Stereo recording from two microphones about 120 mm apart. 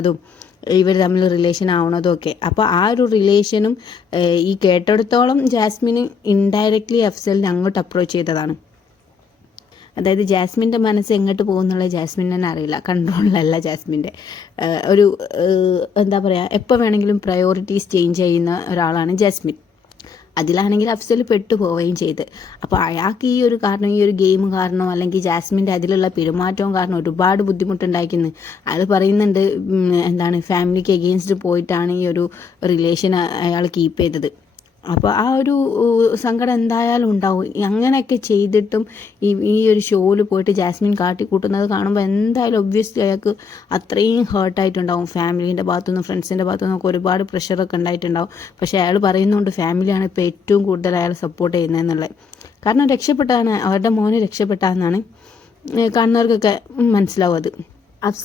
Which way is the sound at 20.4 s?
30° left (ahead or behind).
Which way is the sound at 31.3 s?
20° left (ahead or behind).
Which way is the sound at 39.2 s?
20° left (ahead or behind).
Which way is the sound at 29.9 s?
30° left (ahead or behind).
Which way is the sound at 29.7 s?
10° left (ahead or behind).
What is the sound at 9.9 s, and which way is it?
A woman's voice, 40° left (ahead or behind).